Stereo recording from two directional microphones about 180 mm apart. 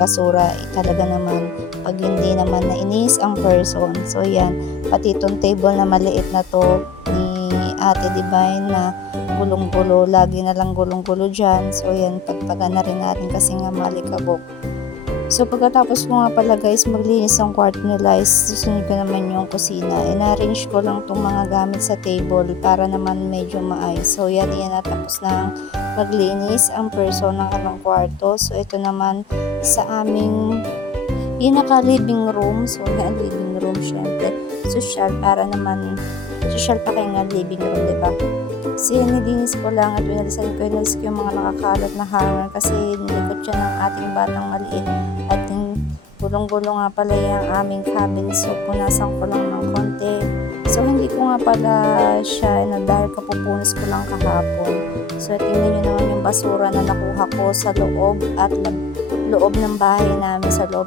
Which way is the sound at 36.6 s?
35° left (ahead or behind).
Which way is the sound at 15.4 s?
35° left (ahead or behind).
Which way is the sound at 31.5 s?
35° left (ahead or behind).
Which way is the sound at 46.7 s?
30° left (ahead or behind).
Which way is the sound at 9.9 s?
35° left (ahead or behind).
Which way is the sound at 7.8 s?
35° left (ahead or behind).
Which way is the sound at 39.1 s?
30° left (ahead or behind).